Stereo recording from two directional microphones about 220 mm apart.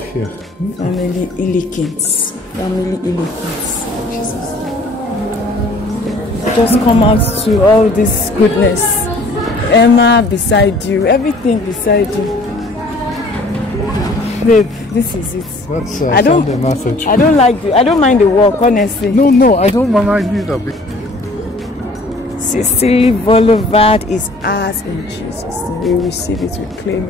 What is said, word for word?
Family Ilikins. Family Ilikins. Just come out to all this goodness. Emma beside you. Everything beside you. Babe, this is it. What's uh, I don't Sunday message? I don't like the, I don't mind the walk, honestly. No, no, I don't mind either. Cecily Boulevard is ours in Jesus. We receive it, we claim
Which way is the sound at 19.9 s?
Centre (ahead or behind).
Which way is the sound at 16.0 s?
40° left (ahead or behind).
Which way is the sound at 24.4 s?
50° left (ahead or behind).